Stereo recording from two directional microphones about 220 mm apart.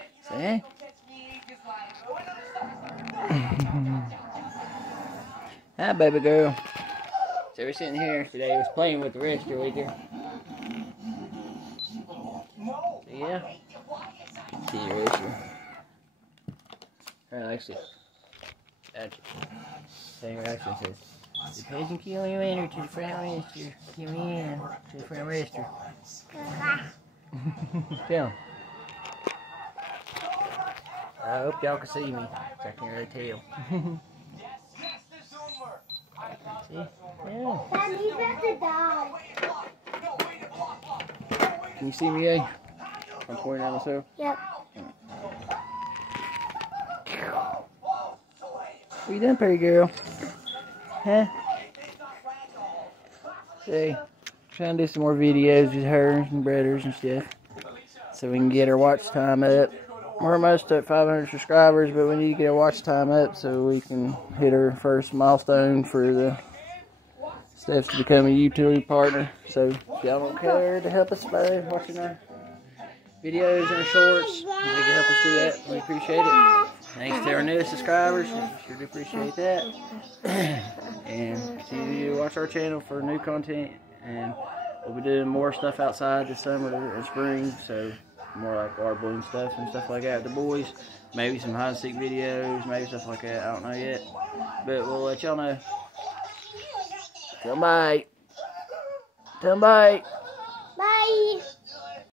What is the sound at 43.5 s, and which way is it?
Speech, 10° right (ahead or behind).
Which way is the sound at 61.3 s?
10° left (ahead or behind).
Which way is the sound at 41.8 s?
15° right (ahead or behind).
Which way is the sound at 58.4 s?
5° left (ahead or behind).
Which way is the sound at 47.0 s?
5° right (ahead or behind).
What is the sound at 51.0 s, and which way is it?
Speech, centre (ahead or behind).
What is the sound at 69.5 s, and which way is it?
Speech, 15° left (ahead or behind).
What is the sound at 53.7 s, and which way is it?
Speech, 5° right (ahead or behind).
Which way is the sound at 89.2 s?
10° right (ahead or behind).